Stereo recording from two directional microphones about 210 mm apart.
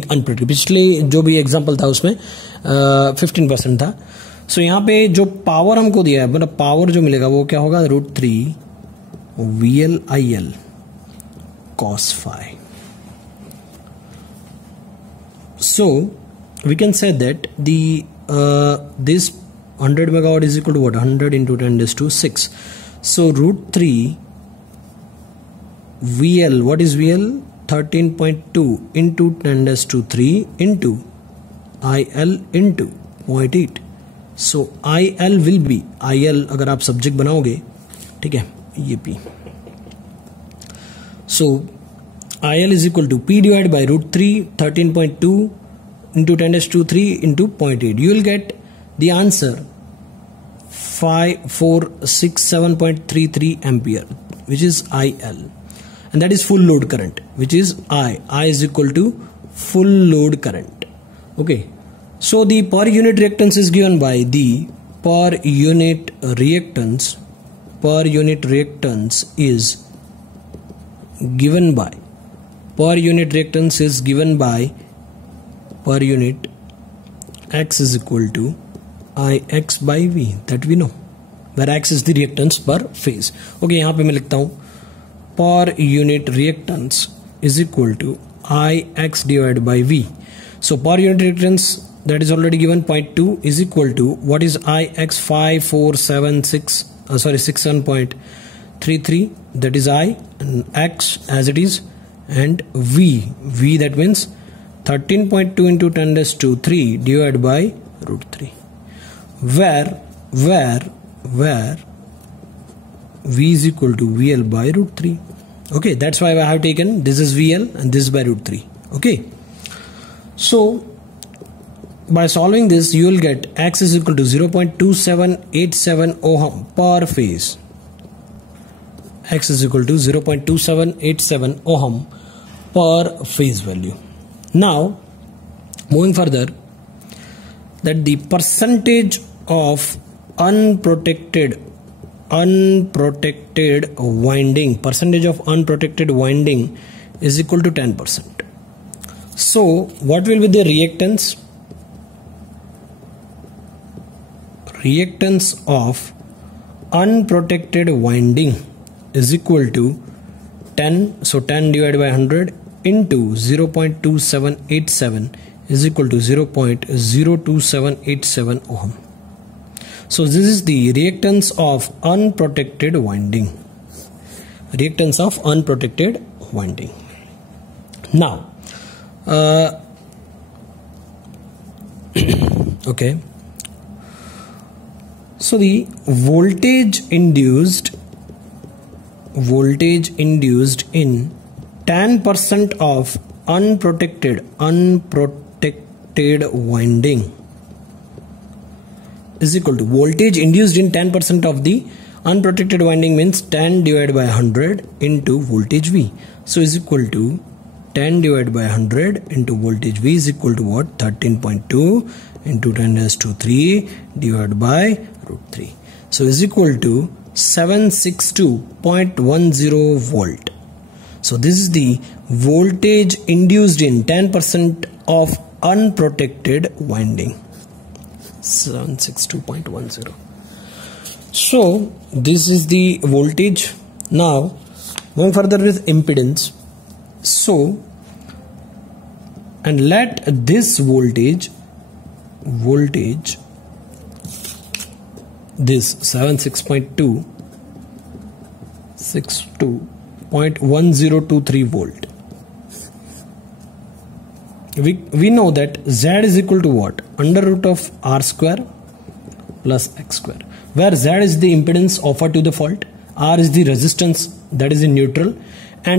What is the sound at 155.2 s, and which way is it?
Speech, 45° left (ahead or behind).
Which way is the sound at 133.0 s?
25° left (ahead or behind).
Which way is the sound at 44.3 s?
40° left (ahead or behind).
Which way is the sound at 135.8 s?
45° left (ahead or behind).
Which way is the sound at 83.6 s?
45° left (ahead or behind).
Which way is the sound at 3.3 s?
40° left (ahead or behind).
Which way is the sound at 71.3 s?
40° left (ahead or behind).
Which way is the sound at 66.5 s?
45° left (ahead or behind).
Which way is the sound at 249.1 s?
50° left (ahead or behind).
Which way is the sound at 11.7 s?
50° left (ahead or behind).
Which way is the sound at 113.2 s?
50° left (ahead or behind).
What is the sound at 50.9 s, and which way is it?
A man's voice, 45° left (ahead or behind).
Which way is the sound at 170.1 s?
50° left (ahead or behind).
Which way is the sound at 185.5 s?
50° left (ahead or behind).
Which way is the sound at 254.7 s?
50° left (ahead or behind).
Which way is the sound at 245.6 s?
30° left (ahead or behind).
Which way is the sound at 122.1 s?
50° left (ahead or behind).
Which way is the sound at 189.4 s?
45° left (ahead or behind).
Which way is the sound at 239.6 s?
50° left (ahead or behind).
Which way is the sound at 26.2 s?
45° left (ahead or behind).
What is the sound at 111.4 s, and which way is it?
Speech, 50° left (ahead or behind).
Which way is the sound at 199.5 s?
50° left (ahead or behind).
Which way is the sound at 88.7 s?
50° left (ahead or behind).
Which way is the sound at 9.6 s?
50° left (ahead or behind).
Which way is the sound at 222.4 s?
45° left (ahead or behind).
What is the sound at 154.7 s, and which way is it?
Speech, 50° left (ahead or behind).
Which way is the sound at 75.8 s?
45° left (ahead or behind).